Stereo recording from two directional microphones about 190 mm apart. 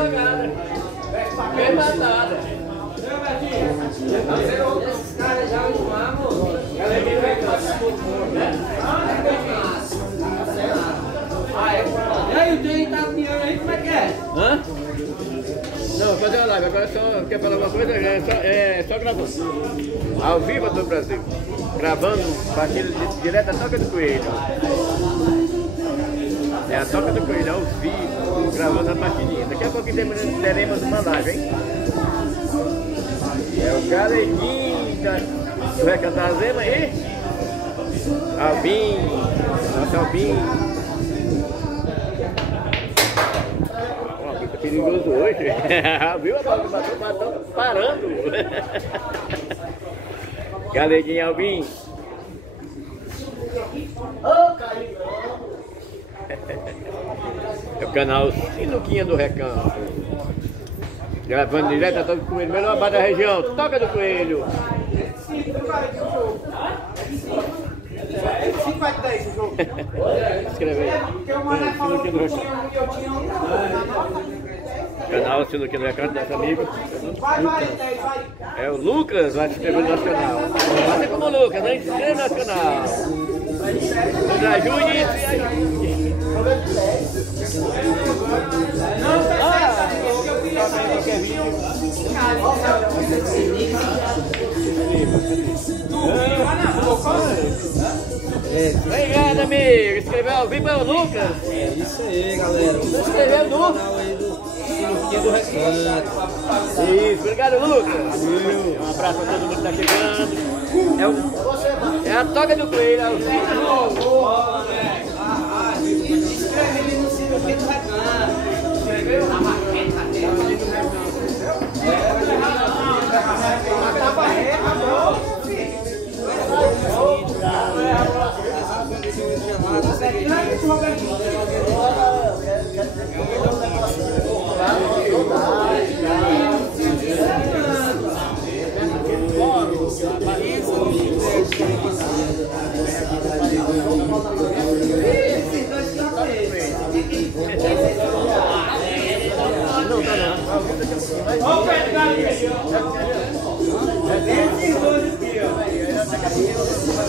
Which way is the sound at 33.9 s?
15° left (ahead or behind).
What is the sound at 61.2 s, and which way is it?
A man's voice, 10° right (ahead or behind).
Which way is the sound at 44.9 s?
15° left (ahead or behind).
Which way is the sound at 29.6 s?
15° left (ahead or behind).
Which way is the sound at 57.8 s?
Centre (ahead or behind).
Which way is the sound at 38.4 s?
5° left (ahead or behind).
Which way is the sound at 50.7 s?
10° left (ahead or behind).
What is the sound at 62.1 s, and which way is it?
A man's voice, 10° left (ahead or behind).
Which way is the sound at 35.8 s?
15° left (ahead or behind).